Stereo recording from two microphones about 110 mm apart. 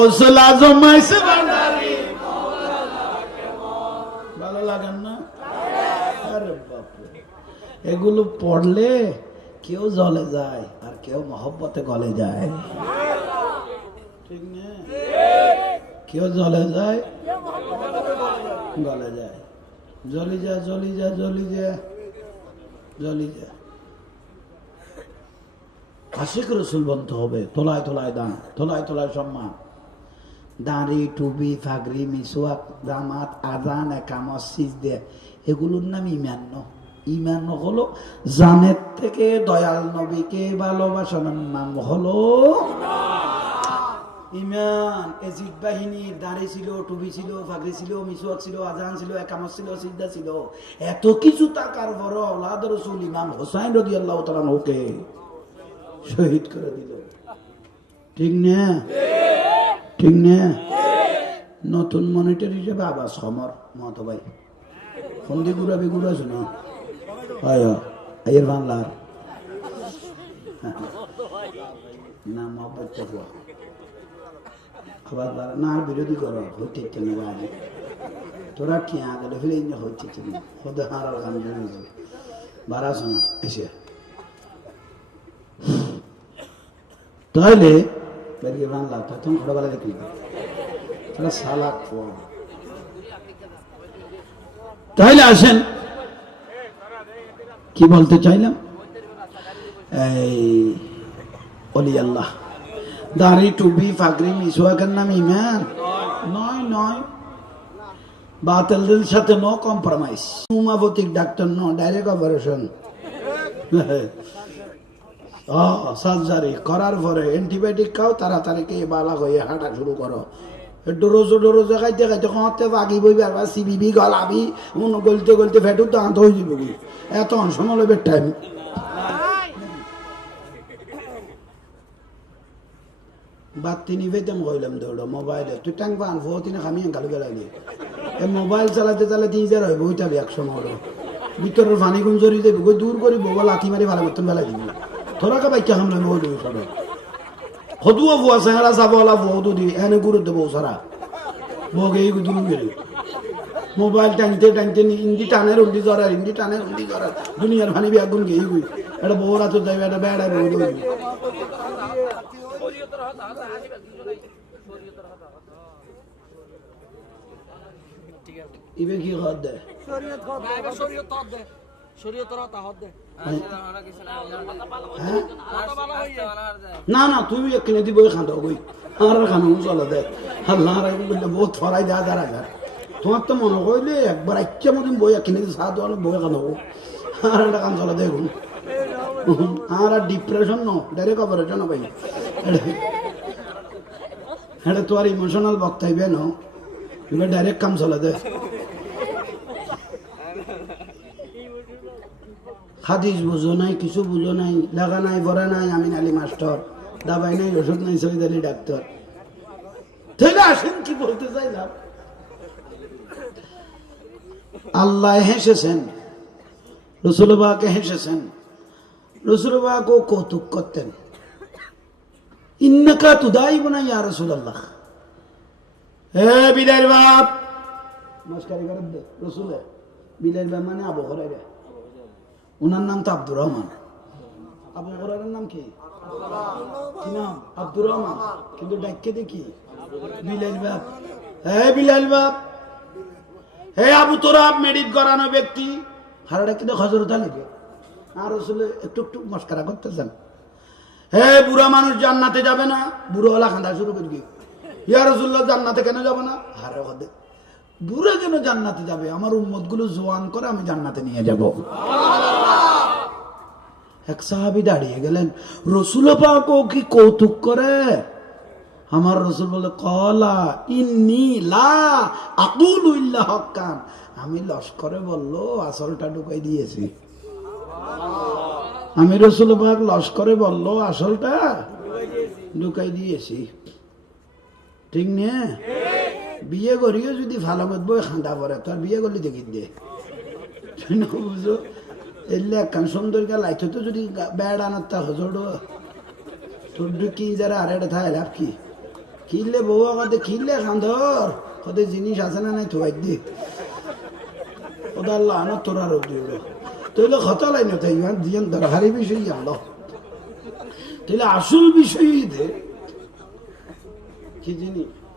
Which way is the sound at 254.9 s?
45° left (ahead or behind).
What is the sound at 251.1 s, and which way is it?
A man's voice, 45° left (ahead or behind).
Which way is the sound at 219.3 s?
45° left (ahead or behind).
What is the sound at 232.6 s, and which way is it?
A man's voice, 40° left (ahead or behind).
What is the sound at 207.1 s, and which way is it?
A man's voice, 55° left (ahead or behind).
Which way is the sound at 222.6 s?
45° left (ahead or behind).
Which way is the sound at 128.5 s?
40° right (ahead or behind).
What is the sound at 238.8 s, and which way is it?
A man's voice, 45° left (ahead or behind).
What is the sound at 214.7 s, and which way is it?
A man's voice, 45° left (ahead or behind).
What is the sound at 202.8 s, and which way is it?
A man's voice, 40° left (ahead or behind).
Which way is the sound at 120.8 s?
45° left (ahead or behind).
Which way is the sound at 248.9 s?
45° left (ahead or behind).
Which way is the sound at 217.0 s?
45° left (ahead or behind).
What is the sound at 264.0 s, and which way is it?
A man's voice, 40° left (ahead or behind).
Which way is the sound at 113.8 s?
45° left (ahead or behind).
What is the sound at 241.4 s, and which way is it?
A man's voice, 45° left (ahead or behind).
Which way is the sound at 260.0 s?
45° left (ahead or behind).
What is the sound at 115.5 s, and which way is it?
A man's voice, 45° left (ahead or behind).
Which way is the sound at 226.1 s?
45° left (ahead or behind).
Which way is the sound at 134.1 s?
45° left (ahead or behind).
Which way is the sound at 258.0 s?
45° left (ahead or behind).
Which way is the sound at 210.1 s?
45° left (ahead or behind).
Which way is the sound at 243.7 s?
45° left (ahead or behind).